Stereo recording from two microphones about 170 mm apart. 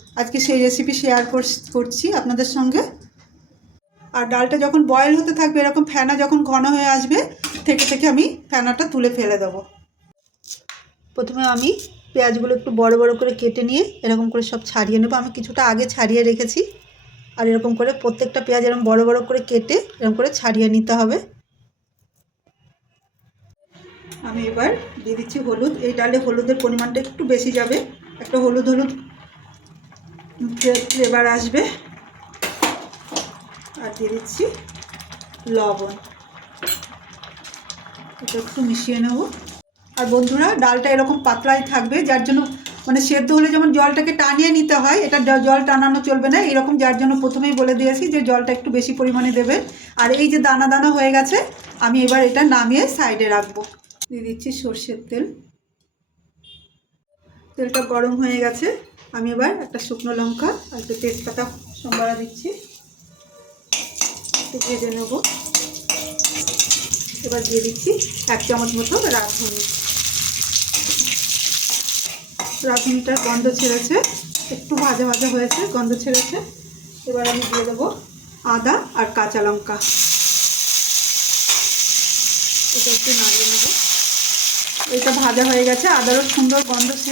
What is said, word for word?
আজকে সেই recipe share করছি আপনাদের সঙ্গে। আর ডালটা যখন বয়েল হতে থাকবে, এরকম ফেনা যখন ঘন হয়ে আসবে, থেকে থেকে আমি ফেনাটা তুলে ফেলে দেবো। প্রথমে আমি পেঁয়াজগুলো একটু বড় বড় করে কেটে নিয়ে এরকম করে সব ছাড়িয়ে নেব। আমি কিছুটা আগে ছাড়িয়ে রেখেছি, আর এরকম করে প্রত্যেকটা পেঁয়াজ এরকম বড় বড় করে কেটে এরকম করে ছাড়িয়ে নিতে হবে। আমি এবার দিয়ে দিচ্ছি হলুদ। এই ডালে হলুদের পরিমাণটা একটু বেশি যাবে, একটা হলুদ হলুদ ফ্লেভার আসবে। আর দিয়ে দিচ্ছি লবণ, এটা একটু মিশিয়ে নেব। আর বন্ধুরা, ডালটা এরকম পাতলাই থাকবে, যার জন্য মানে সেদ্ধ হলে যেমন জলটাকে টানিয়ে নিতে হয়, এটা জল টানানো চলবে না এরকম, যার জন্য প্রথমেই বলে দিয়েছি যে জলটা একটু বেশি পরিমাণে দেবে। আর এই যে দানা দানা হয়ে গেছে, আমি এবার এটা নামিয়ে সাইডে রাখবো। দিয়ে দিচ্ছি সর্ষের তেল। তেলটা গরম হয়ে গেছে, আমি এবার একটা শুকনো লঙ্কা আর একটু তেজপাতা সম্বারা দিচ্ছি, একটু ভেজে নেব। এবার দিয়ে দিচ্ছি এক চামচ মতো রাঁধুনি। রাঁধুনিটার গন্ধ ছেড়েছে, একটু ভাজা ভাজা হয়েছে, গন্ধ ছেড়েছে। এবার আমি দিয়ে দেবো আদা আর কাঁচা লঙ্কা, এটা একটু নাড়িয়ে নেব। এটা ভাজা হয়ে গেছে, আদারও সুন্দর গন্ধ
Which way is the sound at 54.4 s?
50° right (ahead or behind).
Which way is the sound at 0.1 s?
40° right (ahead or behind).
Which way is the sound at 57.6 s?
60° right (ahead or behind).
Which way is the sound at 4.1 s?
40° right (ahead or behind).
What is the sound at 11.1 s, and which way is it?
Speech, 20° right (ahead or behind).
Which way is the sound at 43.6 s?
60° right (ahead or behind).